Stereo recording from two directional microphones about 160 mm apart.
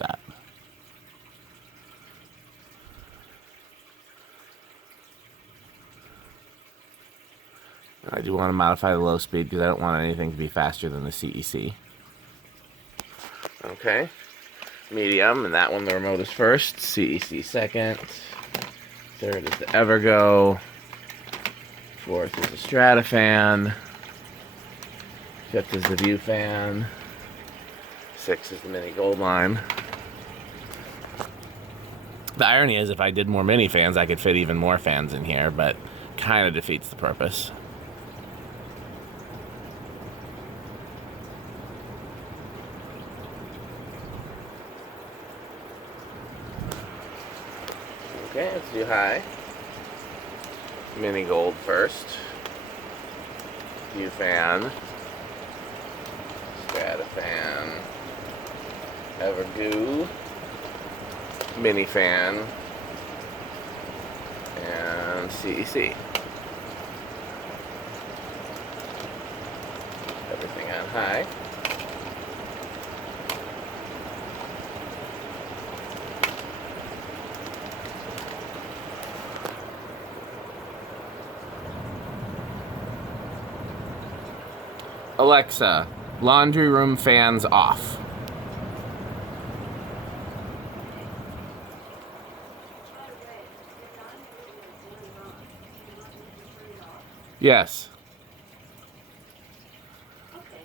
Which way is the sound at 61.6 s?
15° left (ahead or behind).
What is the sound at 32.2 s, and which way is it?
Speech, 30° right (ahead or behind).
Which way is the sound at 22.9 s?
5° left (ahead or behind).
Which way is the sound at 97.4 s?
30° right (ahead or behind).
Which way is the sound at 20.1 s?
15° left (ahead or behind).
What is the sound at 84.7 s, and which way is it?
Speech, 30° right (ahead or behind).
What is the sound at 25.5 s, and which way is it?
Speech, 25° left (ahead or behind).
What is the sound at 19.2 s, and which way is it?
Speech, 25° left (ahead or behind).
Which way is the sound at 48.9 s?
20° left (ahead or behind).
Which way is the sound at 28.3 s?
10° left (ahead or behind).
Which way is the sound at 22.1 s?
25° left (ahead or behind).